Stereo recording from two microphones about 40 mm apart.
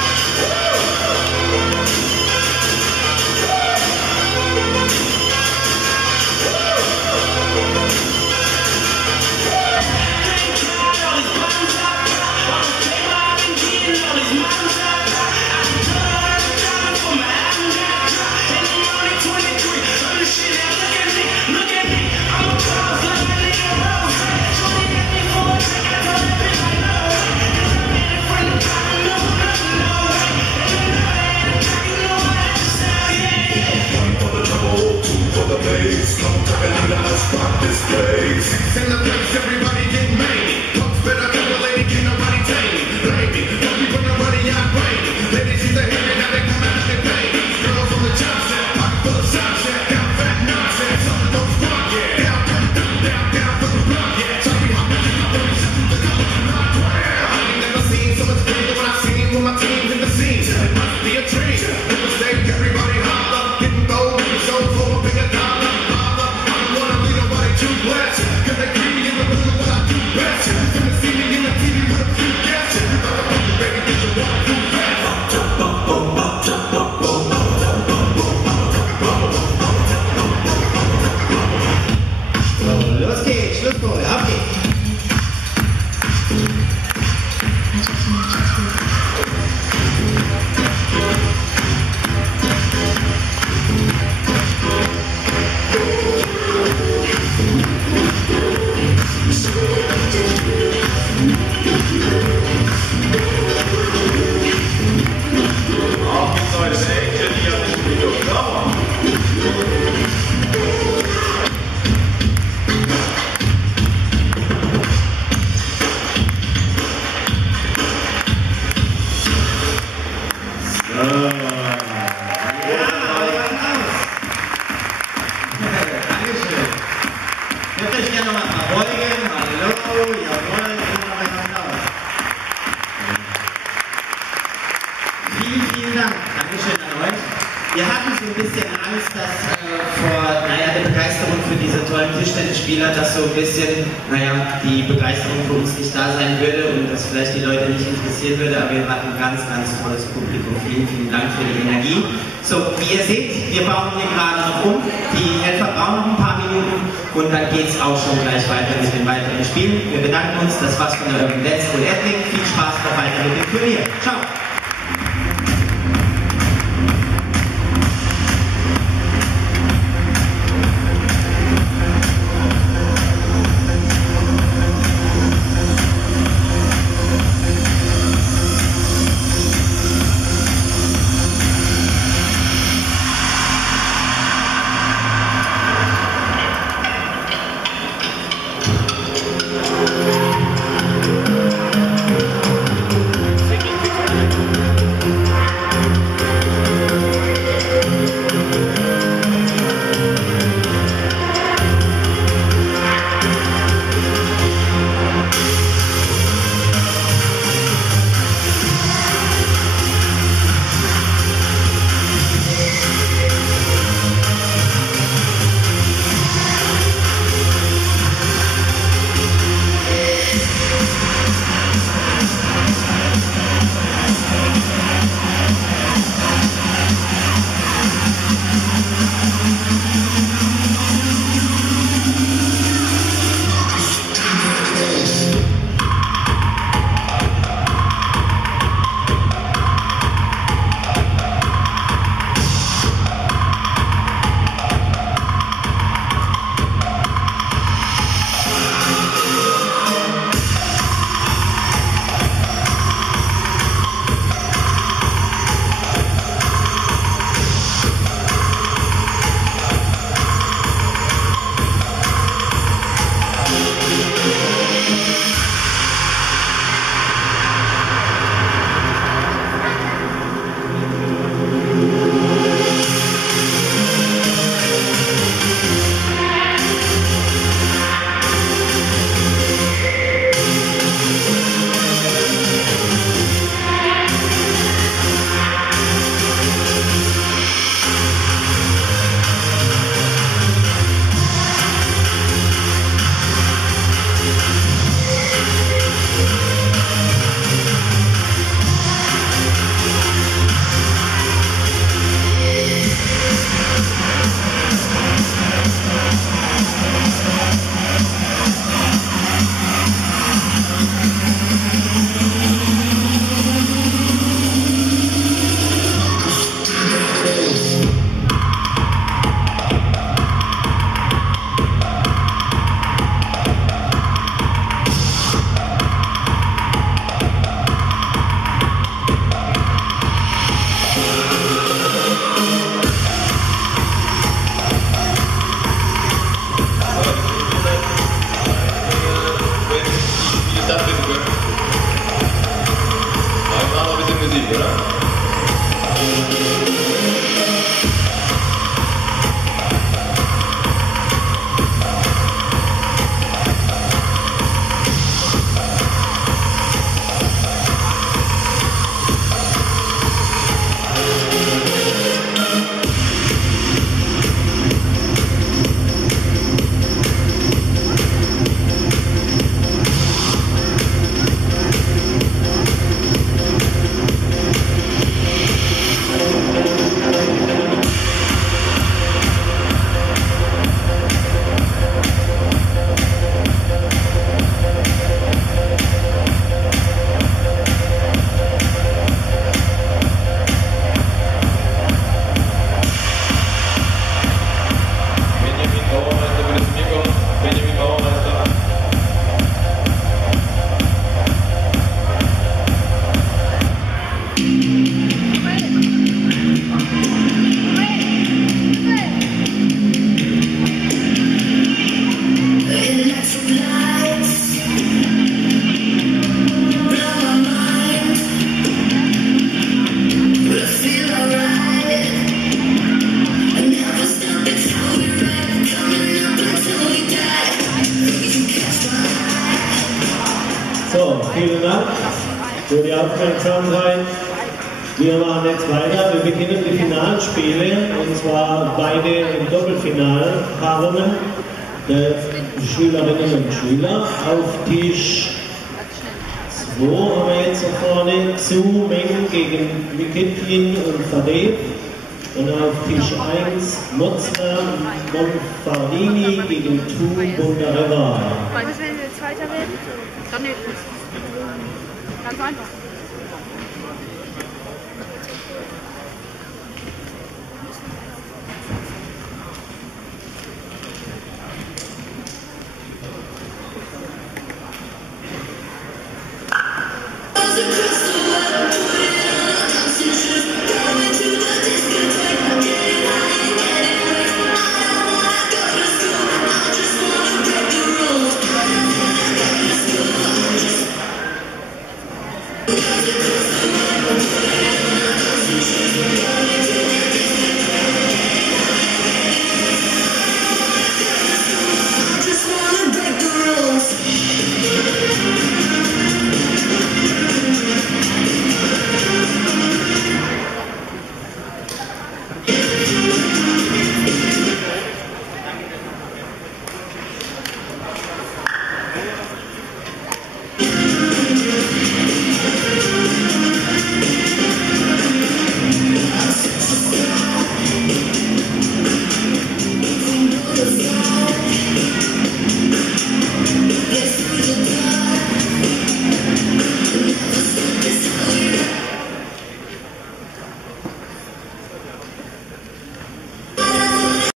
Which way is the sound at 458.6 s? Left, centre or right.
Centre.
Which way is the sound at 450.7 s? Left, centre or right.
Right.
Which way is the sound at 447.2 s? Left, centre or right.
Centre.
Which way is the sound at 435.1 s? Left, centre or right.
Centre.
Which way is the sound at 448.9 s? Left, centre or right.
Centre.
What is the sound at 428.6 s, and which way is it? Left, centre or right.
Music, left.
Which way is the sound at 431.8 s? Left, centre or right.
Centre.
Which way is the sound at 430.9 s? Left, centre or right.
Right.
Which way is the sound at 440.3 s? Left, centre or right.
Right.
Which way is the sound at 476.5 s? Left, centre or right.
Centre.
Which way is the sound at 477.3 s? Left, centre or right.
Centre.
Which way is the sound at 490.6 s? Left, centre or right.
Centre.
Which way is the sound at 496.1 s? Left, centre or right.
Centre.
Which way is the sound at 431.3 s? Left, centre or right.
Centre.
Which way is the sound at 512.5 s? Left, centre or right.
Centre.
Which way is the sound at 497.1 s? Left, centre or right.
Centre.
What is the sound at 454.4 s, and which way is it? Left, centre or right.
Speech, centre.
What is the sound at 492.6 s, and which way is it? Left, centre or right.
Music, left.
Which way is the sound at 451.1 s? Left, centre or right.
Centre.